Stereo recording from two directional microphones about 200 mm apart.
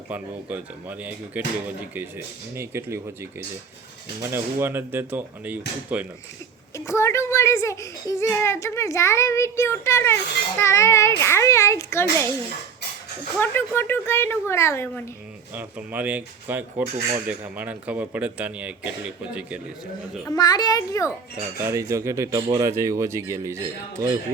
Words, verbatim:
પાન બહુ કરે છે, મારી આંખી કેટલી વધી ગઈ છે, એની કેટલી વધી ગઈ છે, મને હુવા નથી દેતો અને એ સૂતોય નથી. ખોટું પડે છે એ તમે જ્યારે વિડીયો ઉતારો તારે આવી આંખ કરી દે છે, ખોટું ખોટું કઈને ફોડાવે મને. હા પણ મારી આંખ કાંઈ ખોટું ન દેખાય, માણસને ખબર પડે તારી આંખ કેટલી વધી ગયેલી છે. મારી આંખ જો તારી જો કેટલી ટબોરા જેવી વધી ગયેલી છે તોય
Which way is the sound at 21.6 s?
15° right (ahead or behind).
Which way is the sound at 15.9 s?
10° right (ahead or behind).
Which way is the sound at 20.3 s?
20° left (ahead or behind).